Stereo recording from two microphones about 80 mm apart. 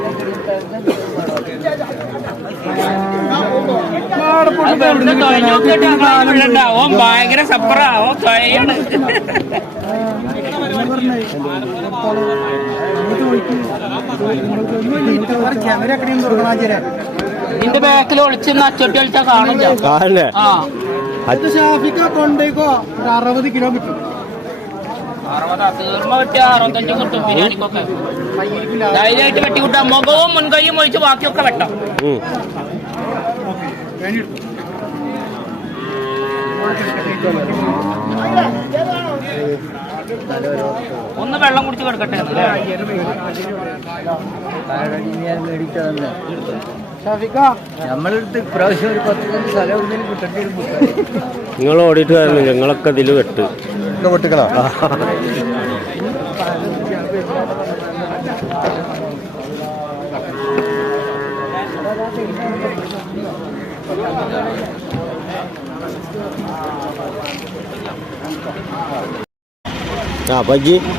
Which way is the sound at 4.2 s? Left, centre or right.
Right.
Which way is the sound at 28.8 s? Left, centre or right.
Right.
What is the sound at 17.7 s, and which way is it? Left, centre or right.
Speech, right.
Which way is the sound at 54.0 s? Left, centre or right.
Left.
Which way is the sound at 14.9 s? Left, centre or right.
Right.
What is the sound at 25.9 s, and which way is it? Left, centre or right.
Speech, right.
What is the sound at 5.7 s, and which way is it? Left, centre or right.
A man's voice, right.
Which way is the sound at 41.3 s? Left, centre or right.
Centre.